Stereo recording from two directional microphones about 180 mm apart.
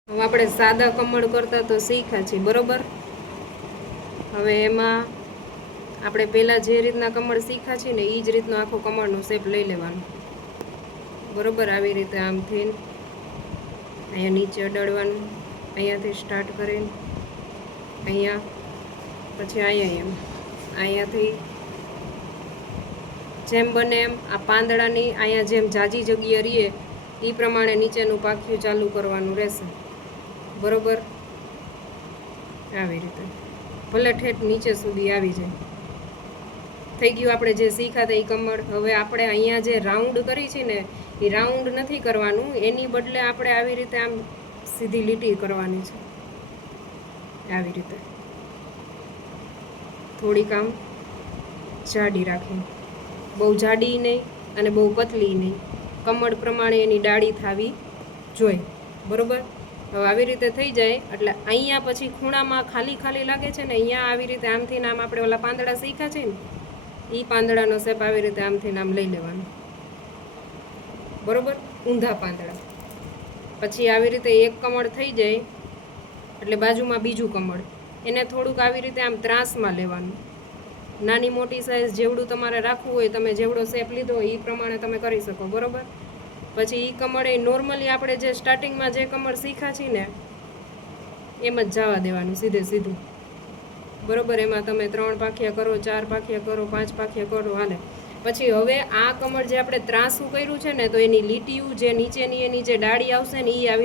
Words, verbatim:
હવે આપણે સાદા કમળ કરતા તો શીખ્યા છીએ બરોબર. હવે એમાં આપણે પહેલાં જે રીતના કમળ શીખ્યા છીએ ને એ જ રીતનો આખો કમળનો શેપ લઈ લેવાનો બરોબર. આવી રીતે આમથી અહીંયા નીચે અડાડવાનું, અહીંયાથી સ્ટાર્ટ કરીને અહીંયા, પછી અહીંયા એમ અહીંયાથી જેમ બને એમ આ પાંદડાની અહીંયા જેમ જાજી જગ્યા રહીએ એ પ્રમાણે નીચેનું પાખ્યું ચાલુ કરવાનું રહેશે બરોબર. આવી રીતે ભલે ઠેઠ નીચે સુધી આવી જાય. થઈ ગયું આપણે જે શીખાતા એ કમળ. હવે આપણે અહીંયા જે રાઉન્ડ કરી છે ને એ રાઉન્ડ નથી કરવાનું, એની બદલે આપણે આવી રીતે આમ સીધી લીટી કરવાની છે. આવી રીતે થોડીક આમ જાડી રાખી, બહુ જાડી નહીં અને બહુ પતલી નહીં, કમળ પ્રમાણે એની ડાળી થવી જોઈએ બરોબર. હવે આવી રીતે થઈ જાય એટલે અહીંયા પછી ખૂણામાં ખાલી ખાલી લાગે છે ને, અહીંયા આવી રીતે આમથી આમ આપણે ઓલા પાંદડા શીખ્યા છે ને એ પાંદડાનો શેપ આવી રીતે આમથી આમ લઈ લેવાનો બરોબર, ઊંધા પાંદડા. પછી આવી રીતે એક કમળ થઈ જાય એટલે બાજુમાં બીજું કમળ, એને થોડુંક આવી રીતે આમ ત્રાસમાં લેવાનું. નાની મોટી સાઇઝ જેવડું તમારે રાખવું હોય, તમે જેવડો શેપ લીધો હોય એ પ્રમાણે તમે કરી શકો બરોબર. પછી એ કમળ એ નોર્મલી આપણે જે સ્ટાર્ટિંગમાં જે કમળ શીખ્યા છીએ ને એમ જ જવા દેવાનું સીધે સીધું બરોબર. એમાં તમે ત્રણ પાખિયા કરો, ચાર પાખિયા કરો, પાંચ પાખિયા કરો, હાલે. પછી હવે આ કમળ જે આપણે ત્રાસું કર્યું છે ને તો એની લીટીયું જે નીચેની એની જે ડાળી આવશે ને એ આવી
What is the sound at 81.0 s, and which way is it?
A woman's voice, 85° left.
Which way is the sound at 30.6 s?
80° left.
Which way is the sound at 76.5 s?
80° left.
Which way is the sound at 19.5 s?
90° left.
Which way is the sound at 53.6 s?
90° left.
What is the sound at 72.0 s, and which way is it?
Speech, 70° left (ahead or behind).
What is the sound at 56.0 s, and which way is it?
A woman's voice, 80° left.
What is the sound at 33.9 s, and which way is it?
Speech, 80° left.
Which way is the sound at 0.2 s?
80° left.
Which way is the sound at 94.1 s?
75° left (ahead or behind).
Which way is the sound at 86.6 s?
80° left.